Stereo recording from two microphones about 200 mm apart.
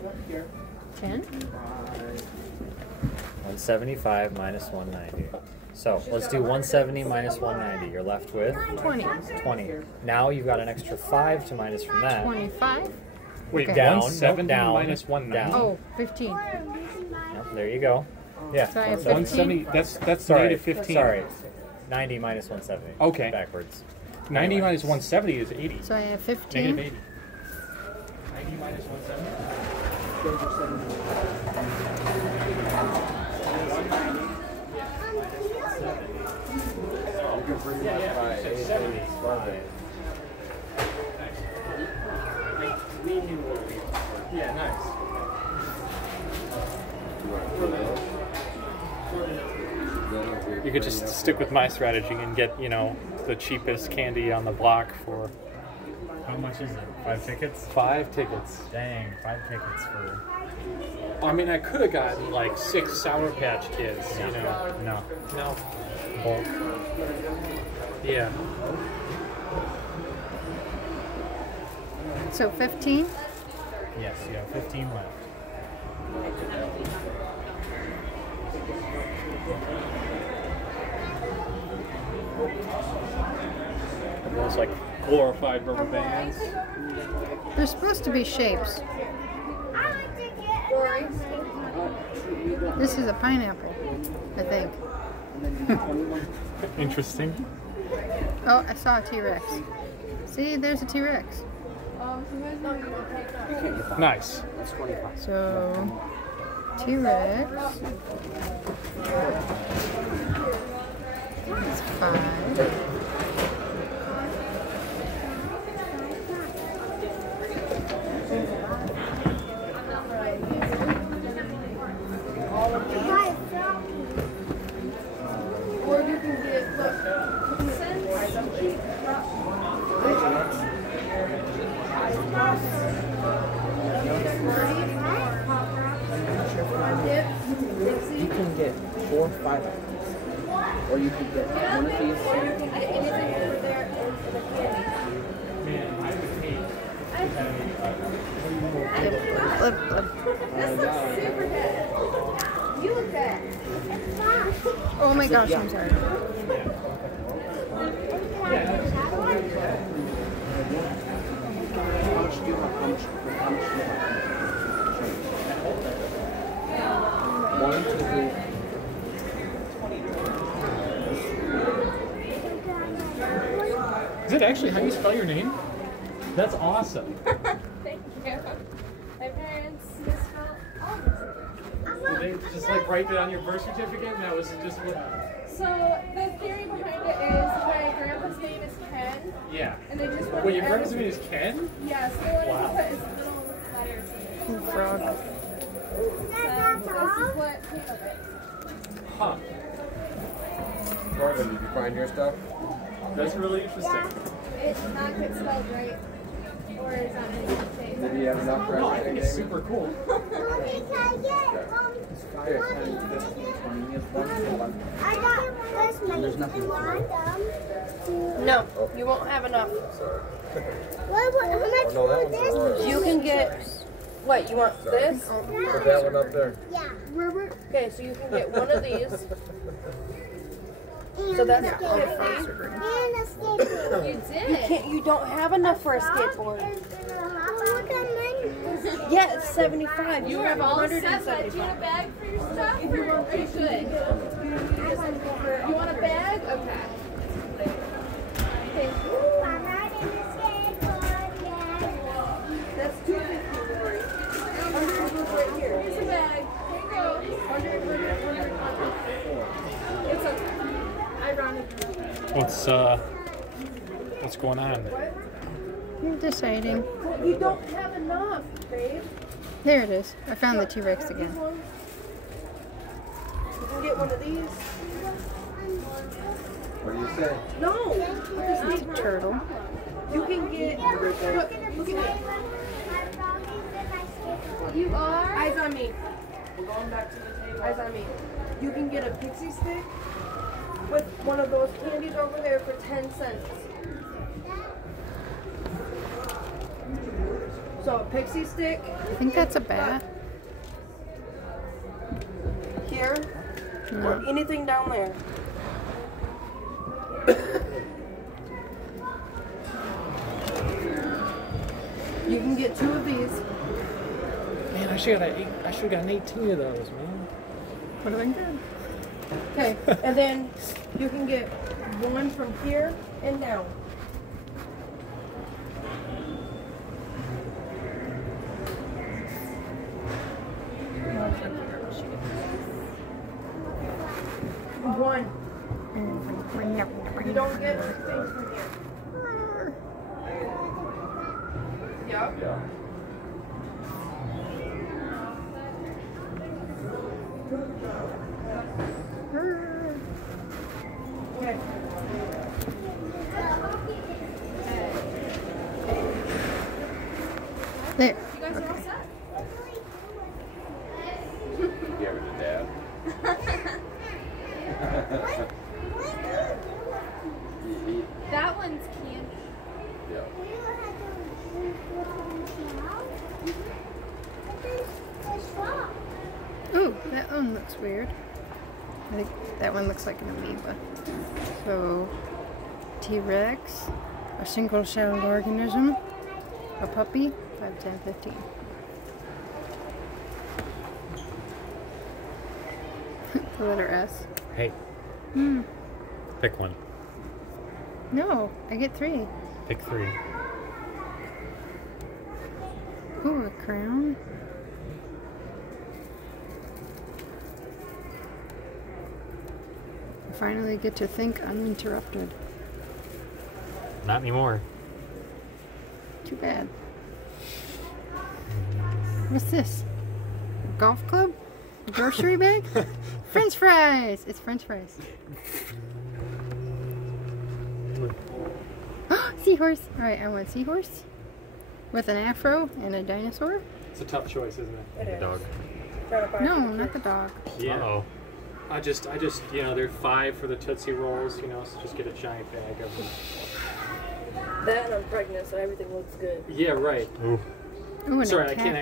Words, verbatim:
Here. ten? one seventy-five minus one ninety. So let's do one seventy minus one ninety. You're left with? twenty. twenty. Now you've got an extra five to minus from that. twenty-five? Wait, okay. Down, one seventy down, minus one ninety. Down. Oh, fifteen. Yep, there you go. Yeah. So I have one seventy, that's, that's sorry, negative fifteen. Sorry. ninety minus one seventy. Okay. Backwards. ninety anyway. Minus one seventy is eighty. So I have fifteen. Negative eighty. ninety minus one seventy. Yeah, yeah, seventy-five. We knew what we were. Yeah, nice. You could just stick with my strategy and get, you know, the cheapest candy on the block for... How much is it? Five tickets? Five tickets. Dang, five tickets for... I mean, I could have gotten like six Sour Patch Kids, yeah. You know. No. No. Bulk. Yeah. So fifteen? Yes, you have fifteen left. Those like glorified rubber bands. They're supposed to be shapes. This is a pineapple, I think. Interesting. Oh, I saw a T-Rex. See, there's a T-Rex. Nice. So, T-Rex. That's five. You can get four or five of these, or you can get one of these. Flip, flip. This looks super good. You look good. It's fun. Oh my gosh, I'm sorry. One, two, three. Is it actually how you spell your name? That's awesome. Thank you. My parents misspelled all this. Did they just like write it on your birth certificate and that was just what? So the theory behind it is my grandpa's name is Ken. Yeah. And they just Wait, your grandpa's name is Ken? Yeah, so they wanted wow. to put his little letters in it. Frog. So this is what came of it. Huh. Corbin, did you find your stuff? That's really interesting. Yeah. It's not good spelled right. Or is that anything? Did you have enough for No, I think it's super cool. Mommy, can I get um Here, I got this many. There's nothing. No, you won't have enough. Sorry. What, what, how much oh, no, this? You can get what, you want Sorry. this? Put that one up there. Yeah. Okay, so you can get one of these. So that's yeah, all the frogs are green. And a skateboard. You did. You can't. You don't have enough for a skateboard. Look at mine. Yeah, it's seventy-five. You have one hundred seventy-five. Do you want a bag for your stuff? Or are you good? You want a bag? Okay. Thank you. I'm riding the skateboard. That's two fifty, Lori. Right here. Here's a bag. Here you go. It's okay. What's uh, what's going on? I'm deciding. You don't have enough, babe. There it is. I found the T-Rex again. You can get one of these. What do you say? No. It's a turtle. You can get. Look, look at me. You are. Eyes on me. We're going back to the table. Eyes on me. You can get a pixie stick with one of those candies over there for ten cents. So a pixie stick. I think that's a bat. Here. No. Or anything down there. You can get two of these. Man, I should have got, I should have gotten eighteen of those, man. Would have been good. Okay, and then you can get one from here and down. One. You don't get things from here. Yep. Yeah. Okay. There. You guys are all set? Give it to Dad. That one's candy. Yeah. Ooh, that one looks weird. I think that one looks like an amoeba. So, T-Rex, a single-celled organism, a puppy, five, ten, fifteen. The letter S. Hey. Hmm. Pick one. No, I get three. Pick three. Ooh, a crown. I finally get to think uninterrupted. Not anymore. Too bad. What's this? A golf club? A grocery bag? French fries! It's French fries. Seahorse! Alright, I want seahorse. With an afro and a dinosaur. It's a tough choice, isn't it? It is. The dog. No, not the dog. Yeah. Uh-oh. I just, I just, you know, they're five for the Tootsie Rolls, you know, so just get a giant bag of them. That and I'm pregnant, so everything looks good. Yeah, right. Ooh. Ooh, Sorry, I can't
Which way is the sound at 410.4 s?
80° left.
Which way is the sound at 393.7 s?
85° left.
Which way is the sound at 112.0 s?
75° left (ahead or behind).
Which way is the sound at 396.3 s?
70° left (ahead or behind).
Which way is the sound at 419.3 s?
70° left (ahead or behind).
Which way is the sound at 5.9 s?
55° left (ahead or behind).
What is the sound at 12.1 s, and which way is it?
Speech, 75° left (ahead or behind).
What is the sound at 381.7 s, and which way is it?
Speech, 75° left (ahead or behind).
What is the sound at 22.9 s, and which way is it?
Speech, 55° left (ahead or behind).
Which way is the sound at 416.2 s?
80° left.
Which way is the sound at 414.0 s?
90° left.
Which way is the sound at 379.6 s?
75° left (ahead or behind).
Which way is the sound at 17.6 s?
5° left (ahead or behind).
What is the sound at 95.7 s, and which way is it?
Speech, 75° left (ahead or behind).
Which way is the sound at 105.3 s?
90° left.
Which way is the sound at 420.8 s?
75° left (ahead or behind).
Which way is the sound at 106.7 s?
85° left.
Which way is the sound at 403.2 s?
90° left.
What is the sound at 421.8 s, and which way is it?
Speech, 60° left (ahead or behind).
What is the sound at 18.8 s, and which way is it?
Speech, 85° left.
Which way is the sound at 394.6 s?
75° left (ahead or behind).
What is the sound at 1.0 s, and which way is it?
Speech, 90° left.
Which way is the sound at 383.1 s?
85° left.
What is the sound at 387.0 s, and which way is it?
Speech, 80° left.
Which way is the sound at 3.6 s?
50° left (ahead or behind).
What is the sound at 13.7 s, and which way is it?
Speech, 60° left (ahead or behind).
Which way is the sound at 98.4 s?
80° left.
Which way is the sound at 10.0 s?
60° left (ahead or behind).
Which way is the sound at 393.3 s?
75° left (ahead or behind).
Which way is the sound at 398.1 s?
80° left.